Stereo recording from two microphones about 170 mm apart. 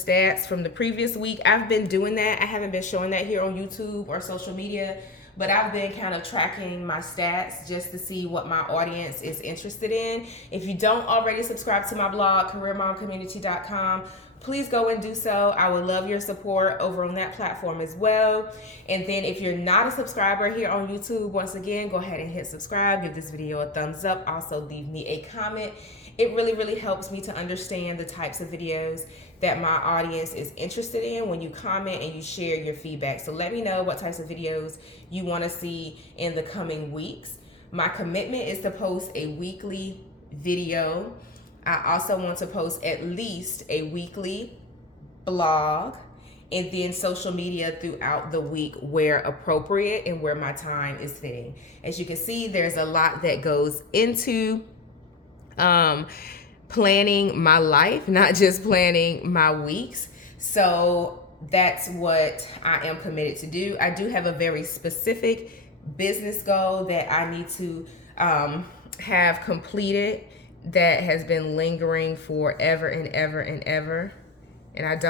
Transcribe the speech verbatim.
stats from the previous week. I've been doing that. I haven't been showing that here on YouTube or social media, but I've been kind of tracking my stats just to see what my audience is interested in. If you don't already subscribe to my blog, career mom community dot com, please go and do so. I would love your support over on that platform as well. And then if you're not a subscriber here on YouTube, once again, go ahead and hit subscribe, give this video a thumbs up, also leave me a comment. It really, really helps me to understand the types of videos that my audience is interested in when you comment and you share your feedback. So let me know what types of videos you want to see in the coming weeks. My commitment is to post a weekly video. I also want to post at least a weekly blog and then social media throughout the week where appropriate and where my time is fitting. As you can see, there's a lot that goes into um, planning my life, not just planning my weeks. So that's what I am committed to do. I do have a very specific business goal that I need to um, have completed that has been lingering forever and ever and ever. And I don't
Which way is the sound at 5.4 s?
45° left (ahead or behind).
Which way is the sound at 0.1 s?
65° left (ahead or behind).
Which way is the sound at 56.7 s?
60° left (ahead or behind).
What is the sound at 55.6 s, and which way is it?
A woman's voice, 60° left (ahead or behind).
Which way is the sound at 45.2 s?
30° left (ahead or behind).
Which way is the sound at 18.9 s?
35° left (ahead or behind).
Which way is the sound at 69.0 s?
65° left (ahead or behind).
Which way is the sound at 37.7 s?
35° left (ahead or behind).